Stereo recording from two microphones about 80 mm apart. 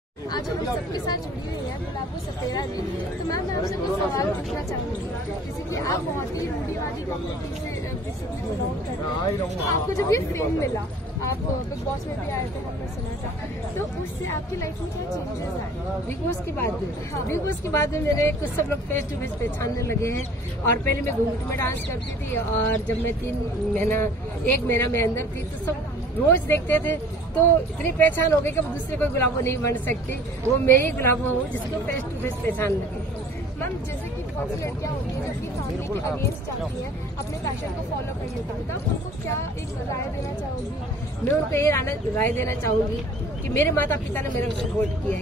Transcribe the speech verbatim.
आज हम सबके साथ जुड़ी हुई है गुलाबो सपेरा जी। तो मैम मैं आपसे कुछ सवाल पूछना चाहूँगी, जैसे कि आप बहुत ही रूढ़िवादी कम्युनिटी से बेसिकली बिलोंग करते हैं, तो आपको जब ये फेम मिला, आप बिग बॉस में भी आए थे, हमने सुना था, तो उससे आपकी लाइफ में क्या चेंजेस आए? बिग बॉस के बाद हाँ। बिग बॉस के बाद में मेरे कुछ सब लोग फेस टू फेस पहचानने लगे हैं। और पहले मैं घूंघट में डांस करती थी, और जब मैं तीन महीना एक महीना में अंदर थी तो सब रोज देखते थे, तो इतनी पहचान हो गई कि दूसरे कोई गुलाबो नहीं बन सकती, वो मेरी गुलाबो हूँ जिसको फेस टू फेस पहचान लगे। मैम जैसे कि बहुत सी लड़कियाँ होती हैं जो अपनी फैमिली के अगेंस्ट जाती हैं अपने पैशन को फॉलो करने के लिए, तो आप उनको क्या एक राय देना चाहूँगी? मैं उनको ये राय देना चाहूँगी कि मेरे माता पिता ने मेरे को सपोर्ट किया है।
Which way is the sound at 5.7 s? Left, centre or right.
Left.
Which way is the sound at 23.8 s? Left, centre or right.
Left.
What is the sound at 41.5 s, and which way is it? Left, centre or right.
A woman's voice, left.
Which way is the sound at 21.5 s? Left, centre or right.
Left.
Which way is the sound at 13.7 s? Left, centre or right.
Left.